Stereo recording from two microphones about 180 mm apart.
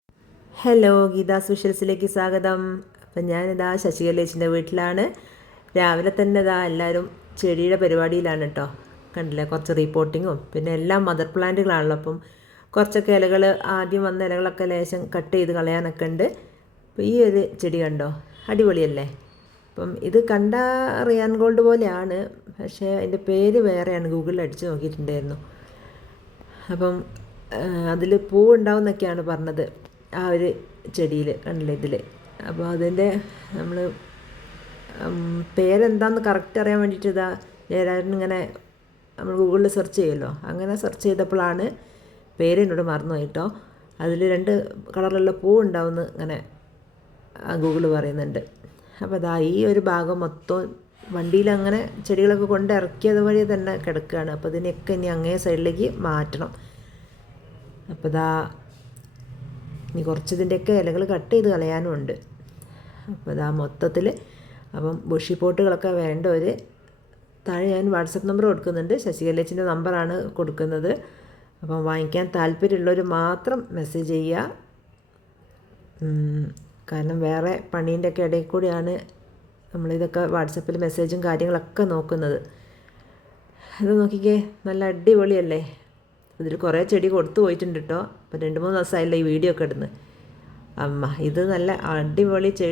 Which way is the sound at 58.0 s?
5° left (ahead or behind).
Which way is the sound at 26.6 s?
5° left (ahead or behind).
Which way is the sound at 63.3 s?
5° left (ahead or behind).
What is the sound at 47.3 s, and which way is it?
A woman's voice, centre (ahead or behind).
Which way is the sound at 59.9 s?
5° left (ahead or behind).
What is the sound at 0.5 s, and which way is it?
Speech, 15° left (ahead or behind).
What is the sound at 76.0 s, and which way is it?
Speech, 5° left (ahead or behind).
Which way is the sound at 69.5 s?
5° left (ahead or behind).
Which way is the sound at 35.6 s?
Centre (ahead or behind).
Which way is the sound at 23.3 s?
Centre (ahead or behind).